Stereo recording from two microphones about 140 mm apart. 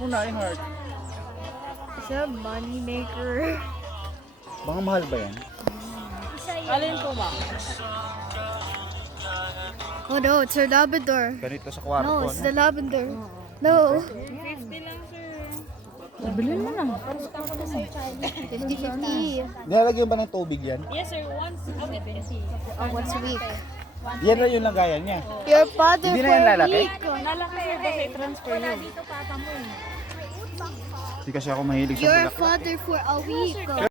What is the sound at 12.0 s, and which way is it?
Speech, 45° right (ahead or behind).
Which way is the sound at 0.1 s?
Centre (ahead or behind).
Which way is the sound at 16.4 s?
15° left (ahead or behind).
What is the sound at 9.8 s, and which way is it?
Speech, 50° right (ahead or behind).